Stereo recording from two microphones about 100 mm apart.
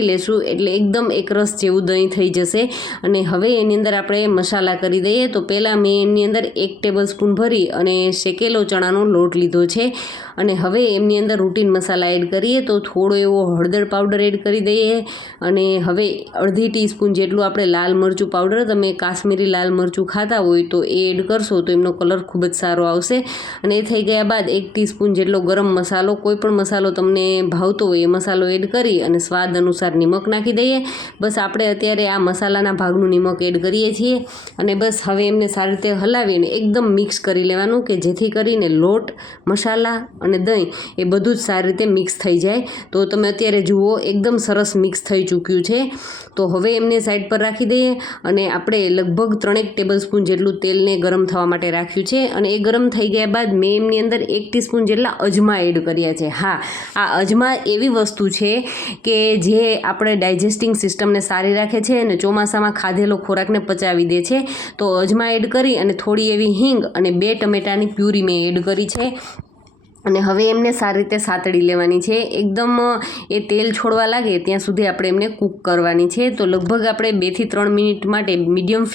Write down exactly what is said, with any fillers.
લેશું એટલે એકદમ એકરસ જેવું દહીં થઈ જશે। અને હવે એની અંદર આપણે મસાલા કરી દઈએ। તો પહેલાં મેં એની અંદર એક ટેબલ સ્પૂન ભરી અને શેકેલો ચણાનો લોટ લીધો છે અને હવે એમની અંદર રૂટીન મસાલા એડ કરીએ। તો થોડો એવો હળદર પાવડર એડ કરી દઈએ અને હવે અડધી ટીસ્પૂન જેટલું આપણે લાલ મરચું પાવડર, તમે કાશ્મીરી લાલ મરચું ખાતા હોય તો એ એડ કરશો તો એમનો કલર ખૂબ જ સારો આવશે। અને એ થઈ ગયા બાદ એક ટીસ્પૂન જેટલો ગરમ મસાલો, કોઈ પણ મસાલો તમને ભાવતો હોય એ મસાલો એડ કરી અને સ્વાદ અનુસાર નિમક નાખી દઈએ। બસ આપણે અત્યારે આ મસાલાના ભાગનું નિમક એડ કરીએ છીએ અને બસ હવે એમને સારી રીતે હલાવીને એકદમ મિક્સ કરી લેવાનું કે જેથી કરીને લોટ, મસાલા અને દહીં એ બધું જ સારી રીતે મિક્સ થઈ જાય। તો તમે અત્યારે જુઓ એકદમ સરસ મિક્સ થઈ ચૂક્યું છે। તો હવે એમને સાઈડ પર રાખી દઈએ અને આપણે લગભગ ત્રણેક ટેબલ સ્પૂન જેટલું તેલને ગરમ થવા માટે રાખ્યું છે અને એ ગરમ થઈ ગયા બાદ મેં એમની અંદર એક ટીસ્પૂન જેટલા અજમા એડ કર્યા છે। હા, આ અજમા એવી વસ્તુ છે કે જે આપણે ડાયજેસ્ટિંગ સિસ્ટમને સારી રાખે છે અને ચોમાસામાં ખાધેલો ખોરાકને પચાવી દે છે। તો અજમા એડ કરી અને થોડી એવી હિંગ અને બે ટમેટાની પ્યુરી મેં એડ કરી છે અને હવે એમને સારી રીતે સાતળી લેવાની છે। એકદમ એ તેલ છોડવા લાગે ત્યાં સુધી આપણે એમને કૂક કરવાની છે। તો લગભગ આપણે બેથી ત્રણ મિનિટ માટે મીડિયમ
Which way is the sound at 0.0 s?
40° left (ahead or behind).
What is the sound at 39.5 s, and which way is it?
Speech, 30° left (ahead or behind).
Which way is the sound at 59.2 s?
30° left (ahead or behind).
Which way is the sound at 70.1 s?
30° left (ahead or behind).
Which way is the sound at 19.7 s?
40° left (ahead or behind).